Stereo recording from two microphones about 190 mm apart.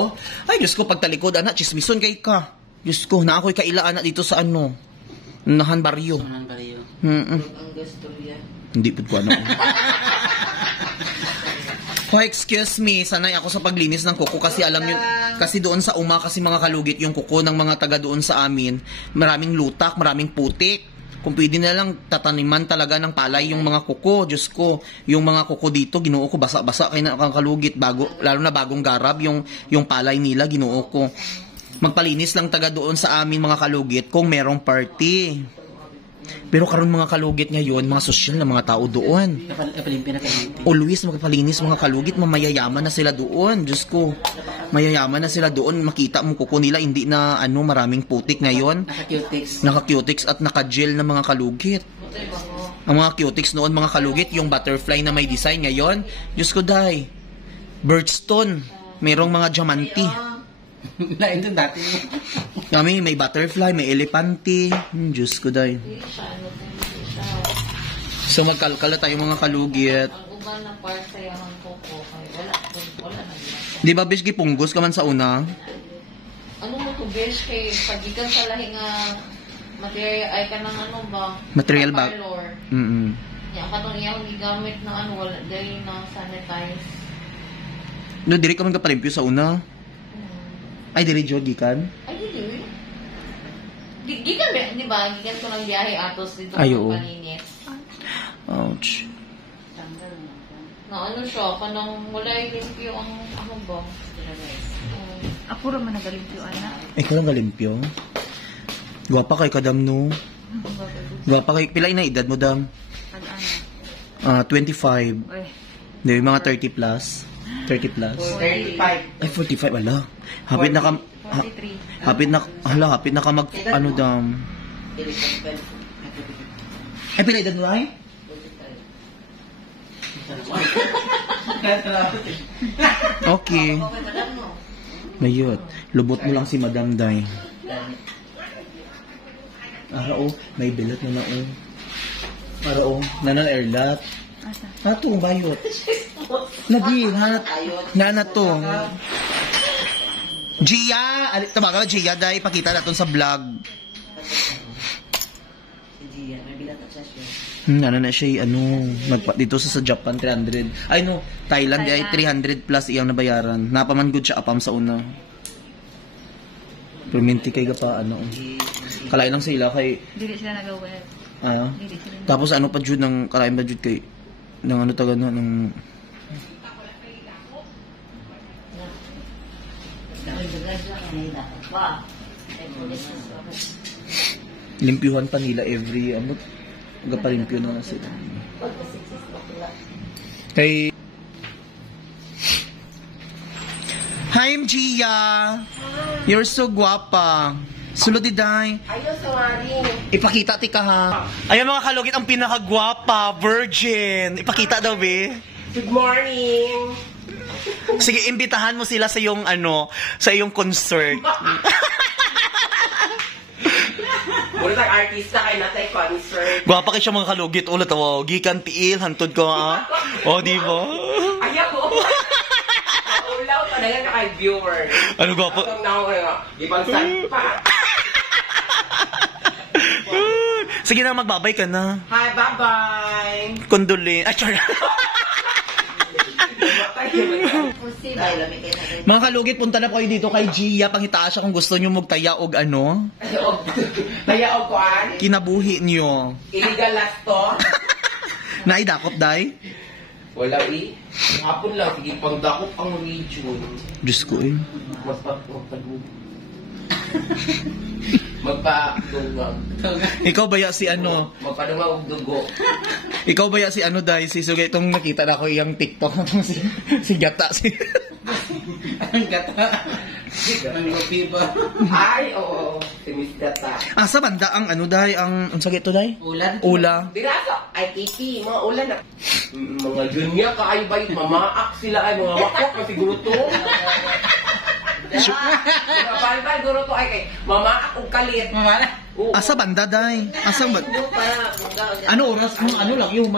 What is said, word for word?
Ay, Diyos ko, pagtalikod, anak, chismison kay ka. Diyos ko, na ako'y kaila, anak, dito sa ano, Nahan Barrio. Nahan Barrio. Mm-mm. Ang gastorya. Hindi po ko ano. Oh, excuse me, sanay ako sa paglinis ng kuko kasi alam niyo, kasi doon sa uma, kasi mga kalugit yung kuko ng mga taga doon sa amin, maraming lutak, maraming putik. Kung pwede na lang tataniman talaga ng palay yung mga kuko, Diyos ko, yung mga kuko dito, ginuo ko, basa-basa kayo na kalugit, bago, lalo na bagong garab, yung, yung palay nila, ginuo ko. Magpalinis lang taga doon sa amin mga kalugit kung merong party. Pero karon mga kalugit ngayon, mga sosyal na mga tao doon. Always magpalinis mga kalugit, mamayayaman na sila doon. Diyos ko, mayayaman na sila doon. Makita mo kuko nila, hindi na ano maraming putik ngayon. Naka-cutics. Naka-cutics at naka-gel na mga kalugit. Ang mga cutics noon mga kalugit, yung butterfly na may design ngayon. Diyos ko day, birthstone, merong mga diamante. Lain doon dati. Kami may butterfly, may elepante. Hmm, Diyos ko day. So magkalkala tayo mga kalugit. Ang uban na part sa yaman ko ko. Wala, wala na. Di ba bish gipunggos ka man sa una? Ano mo to bish kay pagikan sa lahing material ay ka ng ano ba? Material ba? Mm -mm. Yan katong iyang gigamit na ano wala dahil na sanitize. No, diri ka man ka palimpyo sa una? Ay, diri jogi kan? Ay, diri. Gikan ba, di ba? Gikan ko ng biyahe atos dito ng paninis. Ouch. Na ano siya, kanang wala yung limpyo ang ako ba? Ako raman nagalimpyo, anak. Ay, ka lang galimpyo? Gwapa kay kadam, no? Gwapa kay, pilay na edad mo, dam? Ah, twenty-five. Di, mga thirty plus. thirty plus. thirty-five. Ay, forty-five, wala. Hapit na ka, ha, hapit na, hala, hapit na ka mag, ano dam? Ay, pilay edad mo ay? Okay. Mayot. Lubot mo lang si Madam Day. Ah, oh, may bilat na na oh. Para oh, nanan airlat. Ato, bayot. Nabihat. Nana to. Gia! Tama ka, Gia, Day. Pakita natin sa vlog. Gia, may bilat na siya siya. Hmm, ano na siya, ano, magpa dito sa, sa Japan, three hundred. Ay, no, Thailand, Thailand. Ay three hundred plus iyang nabayaran. Napaman good siya apam sa una. Pero minti kay pa, ano. Kalain lang sila kay... Dili sila nag-aware. Ah? Sila. Tapos ano pa jud ng, kalain pa jud kay, ng ano taga na, ng... Limpyuhan pa nila every, ano, gapalimpyo na sila. Kay... Hi, Gia! You're so guwapa. Sulod diday. Ayaw, sorry. Ipakita ti ka ha. Ayan mga kalugit, ang pinakagwapa, virgin. Ipakita daw, be. Good morning. Sige, imbitahan mo sila sa yung ano, sa yung concert. Ulit ang artista kay natay concert. Gwapa kayo siya mga kalugit. Ulit, oh, gikan tiil, hantod ko ha. O, oh, di ba? Ayaw ko. Ulaw talaga na kay viewer. Ano gwapa? Atong na ako nga. Ipansan pa. Sige na, magbabay ka na. Hi, bye-bye. Kondolin. Ah, char. Mga kalugit, punta na po kayo dito kay Gia. Pangitaan siya kung gusto nyo magtaya og ano. Taya og kuan? Kinabuhi nyo. Illegal last to? Naidakop, day? Wala eh. Hapon lang, sige pang dakop ang video. Diyos ko eh. Mas pagpagpagpag. Magpa-dungag. Ikaw baya si ano? Magpa-dungag og dugo. Ikaw baya si ano, day? Si Sugay, itong nakita na ko yung TikTok na itong si, si Gata. Si... Ang Gata? Si Gata. Ay, oo. Si Miss Gata. Ah, sa banda ang ano, day? Ang, ang sagay ito, day? Ulan. Ula. Diraso. Ay, titi. Mga ulan na. Mga junya ka ay bay. Mamaak sila ay mga wakok na siguro to. Pal-pal guro to ay kay mamaak og kalit. Asa banda day? Asa banda? Ano oras? Ano ano lang yung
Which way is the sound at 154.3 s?
65° left (ahead or behind).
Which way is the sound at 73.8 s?
60° left (ahead or behind).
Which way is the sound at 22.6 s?
60° left (ahead or behind).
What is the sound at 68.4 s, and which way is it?
Speech, 55° left (ahead or behind).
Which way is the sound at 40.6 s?
60° left (ahead or behind).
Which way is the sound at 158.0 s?
55° left (ahead or behind).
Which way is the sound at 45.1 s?
65° left (ahead or behind).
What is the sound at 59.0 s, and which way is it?
Speech, 65° left (ahead or behind).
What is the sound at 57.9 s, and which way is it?
A man's voice, 50° left (ahead or behind).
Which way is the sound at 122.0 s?
60° left (ahead or behind).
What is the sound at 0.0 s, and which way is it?
Speech, 55° left (ahead or behind).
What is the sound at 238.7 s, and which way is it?
A man's voice, 50° left (ahead or behind).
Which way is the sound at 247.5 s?
65° left (ahead or behind).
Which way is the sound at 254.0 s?
65° left (ahead or behind).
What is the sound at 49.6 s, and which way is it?
Speech, 65° left (ahead or behind).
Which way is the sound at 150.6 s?
65° left (ahead or behind).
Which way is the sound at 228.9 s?
5° left (ahead or behind).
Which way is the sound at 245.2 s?
65° left (ahead or behind).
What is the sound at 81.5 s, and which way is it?
Speech, 60° left (ahead or behind).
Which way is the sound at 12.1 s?
60° left (ahead or behind).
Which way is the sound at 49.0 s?
55° right (ahead or behind).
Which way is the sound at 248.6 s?
65° left (ahead or behind).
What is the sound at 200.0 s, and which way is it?
Speech, 55° left (ahead or behind).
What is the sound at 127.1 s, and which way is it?
A man's voice, 60° left (ahead or behind).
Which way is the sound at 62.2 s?
65° left (ahead or behind).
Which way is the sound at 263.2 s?
65° left (ahead or behind).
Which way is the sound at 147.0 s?
65° left (ahead or behind).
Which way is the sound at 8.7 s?
65° left (ahead or behind).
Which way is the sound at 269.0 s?
60° right (ahead or behind).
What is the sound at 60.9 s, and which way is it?
Speech, 55° right (ahead or behind).